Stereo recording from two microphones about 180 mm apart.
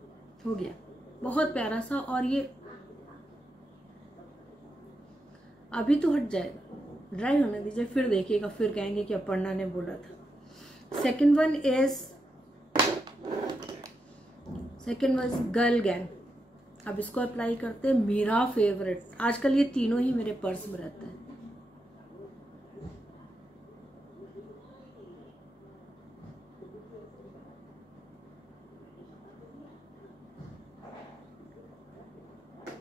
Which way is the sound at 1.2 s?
5° left (ahead or behind).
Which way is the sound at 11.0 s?
Centre (ahead or behind).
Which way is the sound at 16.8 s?
10° left (ahead or behind).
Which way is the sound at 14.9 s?
5° left (ahead or behind).